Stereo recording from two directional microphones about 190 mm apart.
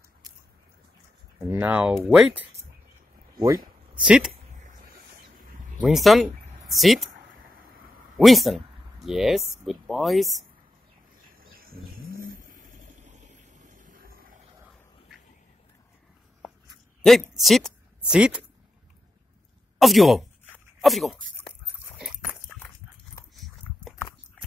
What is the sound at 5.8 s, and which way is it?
Speech, centre (ahead or behind).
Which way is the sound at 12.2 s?
50° right (ahead or behind).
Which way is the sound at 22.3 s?
10° left (ahead or behind).